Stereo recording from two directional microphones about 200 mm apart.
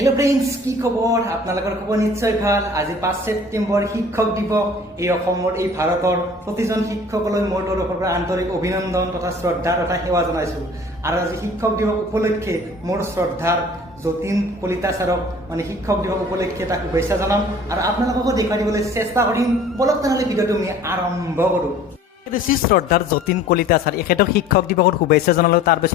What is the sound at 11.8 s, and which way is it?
Speech, 15° right (ahead or behind).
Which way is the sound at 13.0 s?
15° right (ahead or behind).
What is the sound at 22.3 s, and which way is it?
Speech, 45° left (ahead or behind).